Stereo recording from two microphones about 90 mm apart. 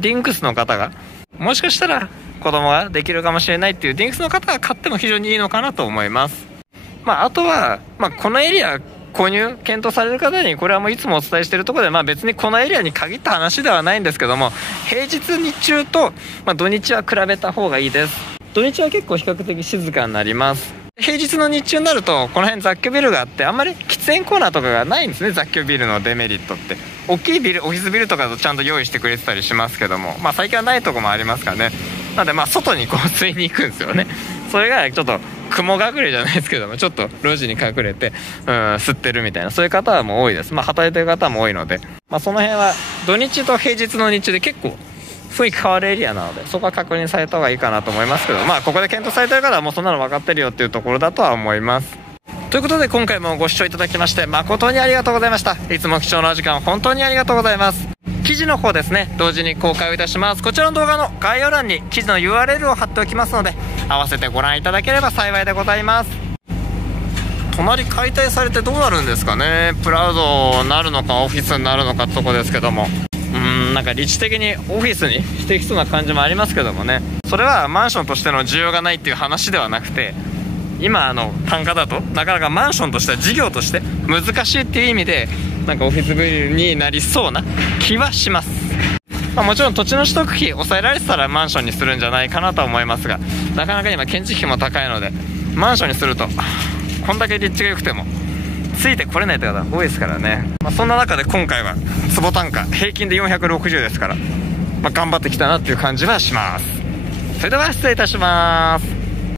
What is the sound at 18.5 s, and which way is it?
Speech, 90° right.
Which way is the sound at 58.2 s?
50° right (ahead or behind).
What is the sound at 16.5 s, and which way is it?
Speech, 40° right (ahead or behind).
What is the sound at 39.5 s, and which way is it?
Speech, 40° right (ahead or behind).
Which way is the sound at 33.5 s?
Centre (ahead or behind).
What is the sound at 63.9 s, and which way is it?
Speech, 10° left (ahead or behind).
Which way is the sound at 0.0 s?
55° right (ahead or behind).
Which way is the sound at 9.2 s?
40° right (ahead or behind).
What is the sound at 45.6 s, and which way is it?
Speech, 25° right (ahead or behind).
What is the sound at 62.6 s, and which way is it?
Speech, 30° left (ahead or behind).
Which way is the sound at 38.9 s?
25° right (ahead or behind).